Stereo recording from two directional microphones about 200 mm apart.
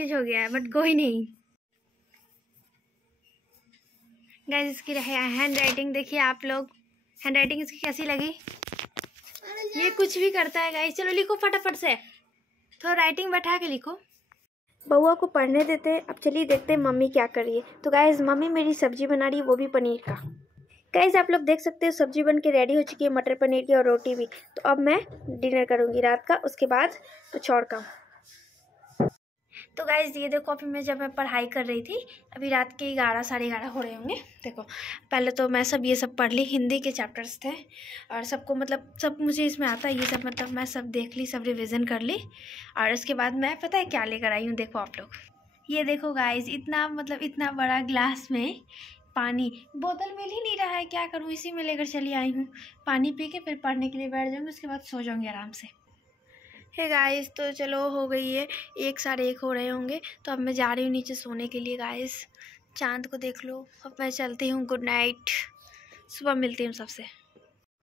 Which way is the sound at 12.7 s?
10° right (ahead or behind).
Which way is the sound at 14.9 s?
10° left (ahead or behind).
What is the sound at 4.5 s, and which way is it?
Speech, 5° right (ahead or behind).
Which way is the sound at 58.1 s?
10° right (ahead or behind).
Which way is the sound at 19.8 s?
5° left (ahead or behind).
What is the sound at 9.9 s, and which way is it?
Speech, centre (ahead or behind).